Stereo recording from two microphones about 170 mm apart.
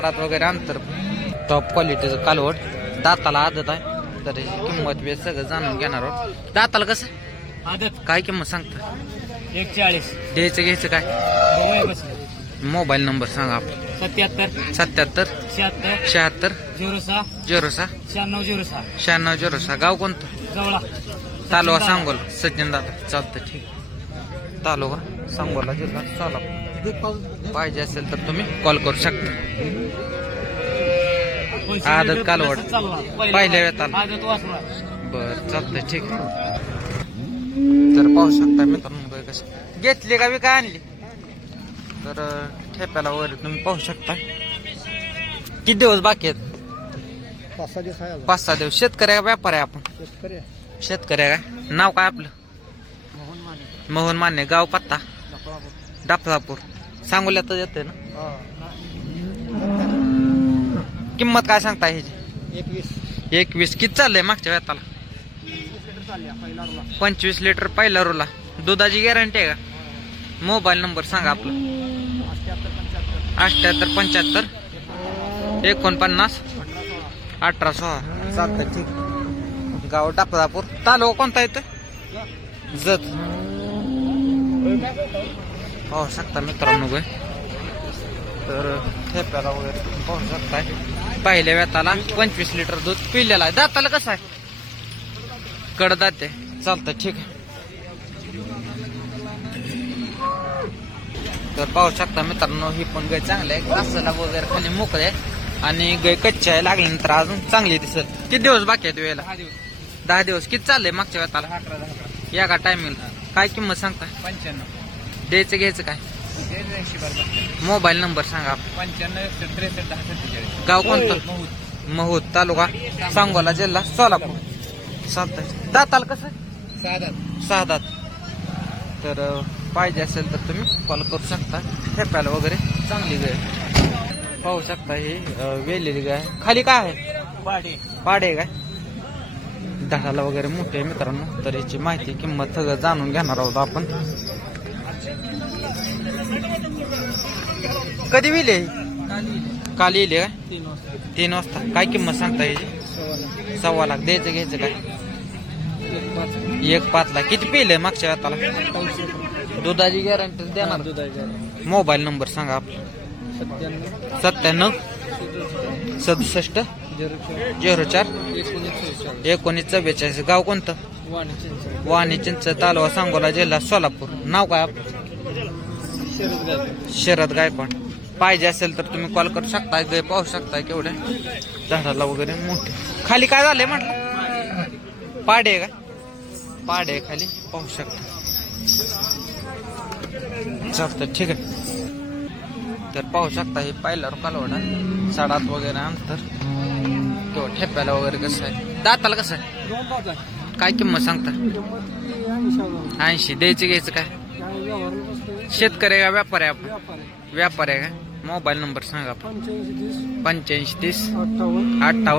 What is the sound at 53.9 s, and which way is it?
A man's voice, centre (ahead or behind).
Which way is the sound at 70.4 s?
20° right (ahead or behind).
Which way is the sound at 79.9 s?
Centre (ahead or behind).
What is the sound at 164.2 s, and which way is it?
A man's voice, 5° right (ahead or behind).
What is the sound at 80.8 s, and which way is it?
Speech, 10° right (ahead or behind).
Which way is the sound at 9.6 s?
10° right (ahead or behind).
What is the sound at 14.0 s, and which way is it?
Speech, 15° right (ahead or behind).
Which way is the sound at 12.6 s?
Centre (ahead or behind).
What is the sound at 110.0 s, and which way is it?
A man's voice, 15° right (ahead or behind).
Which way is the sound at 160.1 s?
35° left (ahead or behind).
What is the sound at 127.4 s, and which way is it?
Speech, 5° right (ahead or behind).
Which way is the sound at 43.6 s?
10° right (ahead or behind).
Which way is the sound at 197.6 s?
Centre (ahead or behind).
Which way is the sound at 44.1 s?
65° right (ahead or behind).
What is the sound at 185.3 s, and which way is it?
A man's voice, 5° right (ahead or behind).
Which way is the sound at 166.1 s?
10° left (ahead or behind).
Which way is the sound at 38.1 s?
10° right (ahead or behind).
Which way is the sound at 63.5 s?
15° right (ahead or behind).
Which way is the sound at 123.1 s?
10° right (ahead or behind).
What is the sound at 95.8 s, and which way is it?
A man's voice, 5° right (ahead or behind).